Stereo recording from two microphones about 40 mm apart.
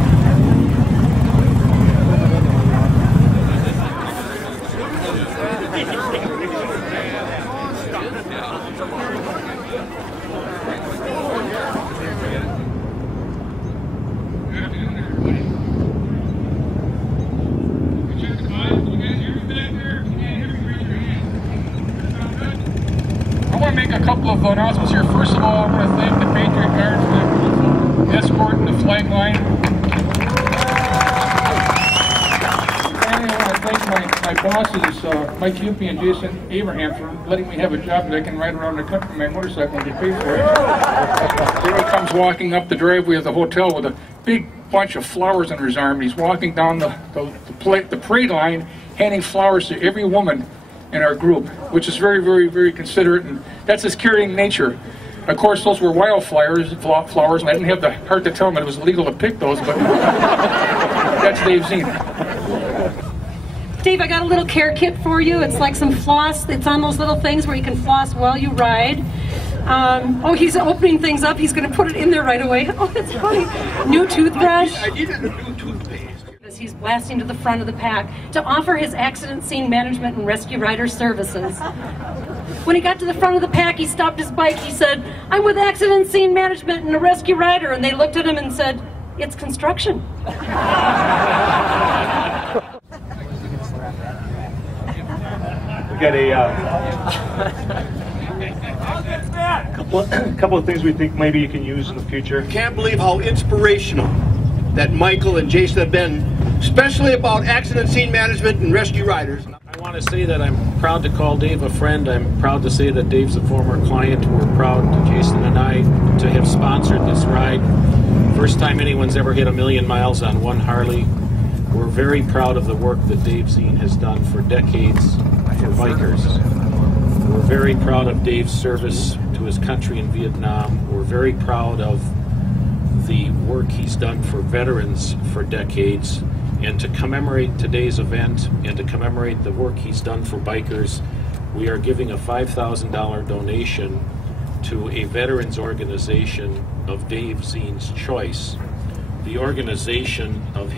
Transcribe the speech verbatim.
Make a couple of announcements here. First of all, I want to thank the Patriot Guard for the escort and the flag line. And I want to thank my, my bosses, uh, Mike Hupy and Jason Abraham, for letting me have a job that I can ride around the country on my motorcycle and get paid for it. Here he comes walking up the driveway of the hotel with a big bunch of flowers under his arm. He's walking down the, the, the, play, the parade line, handing flowers to every woman in our group, which is very, very, very considerate, and that's his caring nature. Of course, those were wildflowers, flowers, and I didn't have the heart to tell him that it was illegal to pick those, but that's Dave Zine. Dave, I got a little care kit for you. It's like some floss. It's on those little things where you can floss while you ride. Um, oh, he's opening things up. He's going to put it in there right away. Oh, that's funny. New toothbrush. I needed a new toothpaste. He's blasting to the front of the pack to offer his accident scene management and rescue rider services. When he got to the front of the pack, he stopped his bike. He said, "I'm with accident scene management and a rescue rider." And they looked at him and said, "It's construction." We got a uh, couple, of, couple of things we think maybe you can use in the future. Can't believe how inspirational that Michael and Jason have been, especially about accident scene management and rescue riders. I want to say that I'm proud to call Dave a friend. I'm proud to say that Dave's a former client. We're proud, Jason and I, to have sponsored this ride. First time anyone's ever hit a million miles on one Harley. We're very proud of the work that Dave Zine has done for decades for bikers. We're very proud of Dave's service to his country in Vietnam. We're very proud of the work he's done for veterans for decades, and to commemorate today's event and to commemorate the work he's done for bikers, we are giving a five thousand dollar donation to a veterans organization of Dave Zine's choice, the organization of his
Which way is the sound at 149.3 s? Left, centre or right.
Centre.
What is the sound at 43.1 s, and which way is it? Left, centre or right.
Speech, centre.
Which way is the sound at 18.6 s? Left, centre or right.
Centre.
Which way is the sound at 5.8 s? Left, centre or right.
Centre.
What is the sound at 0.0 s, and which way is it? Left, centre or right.
Vehicle, centre.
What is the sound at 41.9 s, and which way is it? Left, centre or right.
A man's voice, centre.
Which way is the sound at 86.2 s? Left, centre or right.
Centre.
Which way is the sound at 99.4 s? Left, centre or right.
Centre.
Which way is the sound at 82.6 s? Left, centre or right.
Centre.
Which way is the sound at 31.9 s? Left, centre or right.
Right.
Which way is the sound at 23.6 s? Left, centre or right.
Centre.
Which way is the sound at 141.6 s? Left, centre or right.
Centre.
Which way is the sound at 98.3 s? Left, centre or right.
Centre.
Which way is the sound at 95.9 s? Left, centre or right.
Centre.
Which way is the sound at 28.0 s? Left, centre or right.
Centre.